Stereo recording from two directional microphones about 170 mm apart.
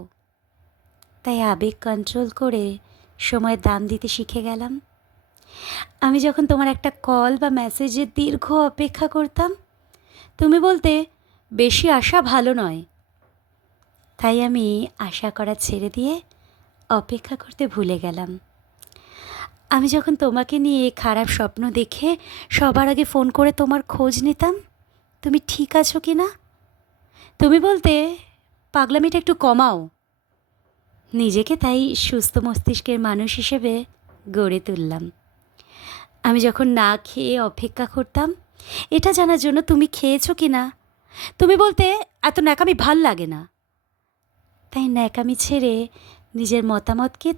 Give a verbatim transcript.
তাই আবেগ কন্ট্রোল করে সময়ের দাম দিতে শিখে গেলাম। আমি যখন তোমার একটা কল বা মেসেজের দীর্ঘ অপেক্ষা করতাম, তুমি বলতে বেশি আশা ভালো নয়। তাই আমি আশা করা ছেড়ে দিয়ে অপেক্ষা করতে ভুলে গেলাম। আমি যখন তোমাকে নিয়ে খারাপ স্বপ্ন দেখে সবার আগে ফোন করে তোমার খোঁজ নিতাম, তুমি ঠিক আছো কি না। তুমি বলতে পাগলামিটা একটু কমাও। নিজেকে তাই সুস্থ মস্তিষ্কের মানুষ হিসেবে গড়ে তুললাম। আমি যখন না খেয়ে অপেক্ষা করতাম এটা জানার জন্য তুমি খেয়েছো কি না, তুমি বলতে এত ন্যাকামি ভাল লাগে না। তাই ন্যাকামি ছেড়ে নিজের মতামতকে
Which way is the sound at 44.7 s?
45° right (ahead or behind).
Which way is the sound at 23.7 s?
55° right (ahead or behind).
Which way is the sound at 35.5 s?
40° right (ahead or behind).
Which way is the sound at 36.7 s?
40° right (ahead or behind).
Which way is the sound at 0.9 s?
40° right (ahead or behind).